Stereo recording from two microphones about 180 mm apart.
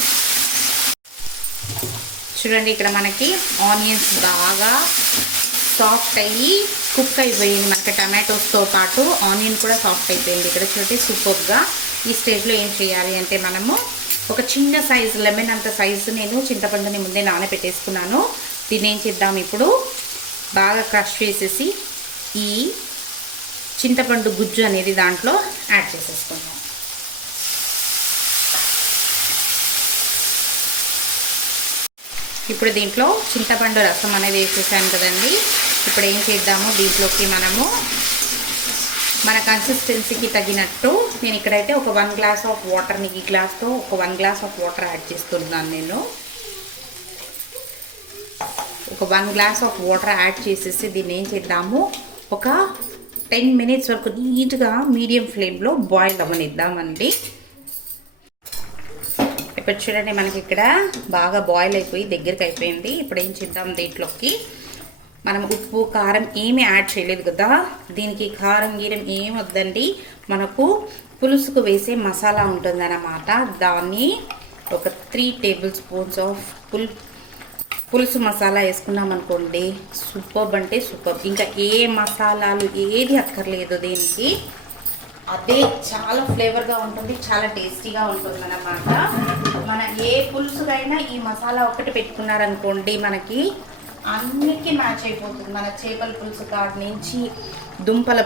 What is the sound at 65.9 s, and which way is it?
A woman's voice, 60° right (ahead or behind).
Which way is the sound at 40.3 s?
65° right (ahead or behind).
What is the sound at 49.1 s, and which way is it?
A woman's voice, 65° right (ahead or behind).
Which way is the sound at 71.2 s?
55° right (ahead or behind).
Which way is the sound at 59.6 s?
55° right (ahead or behind).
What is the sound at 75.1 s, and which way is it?
A woman's voice, 65° right (ahead or behind).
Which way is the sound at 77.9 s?
60° right (ahead or behind).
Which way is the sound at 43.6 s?
45° right (ahead or behind).